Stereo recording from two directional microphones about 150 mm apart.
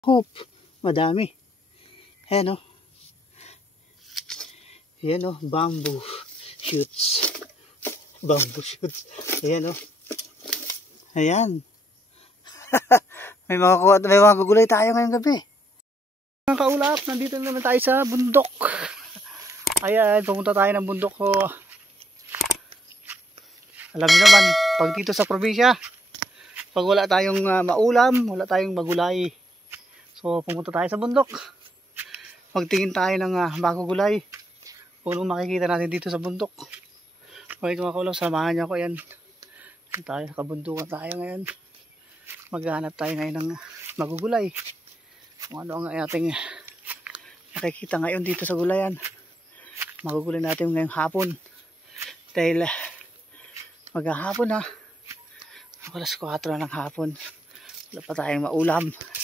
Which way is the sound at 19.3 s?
20° right (ahead or behind).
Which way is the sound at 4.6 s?
45° left (ahead or behind).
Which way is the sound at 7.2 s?
10° left (ahead or behind).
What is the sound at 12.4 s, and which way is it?
Speech, 20° left (ahead or behind).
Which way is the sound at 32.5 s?
Centre (ahead or behind).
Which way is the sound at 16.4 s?
10° right (ahead or behind).